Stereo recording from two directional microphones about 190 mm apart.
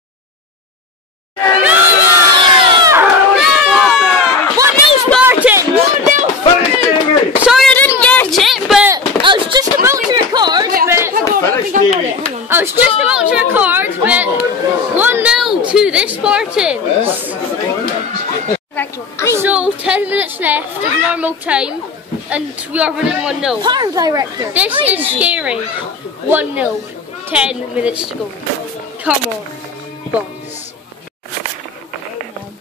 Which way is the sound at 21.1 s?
5° right (ahead or behind).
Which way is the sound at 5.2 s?
10° right (ahead or behind).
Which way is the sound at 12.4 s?
10° right (ahead or behind).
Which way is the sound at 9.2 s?
25° right (ahead or behind).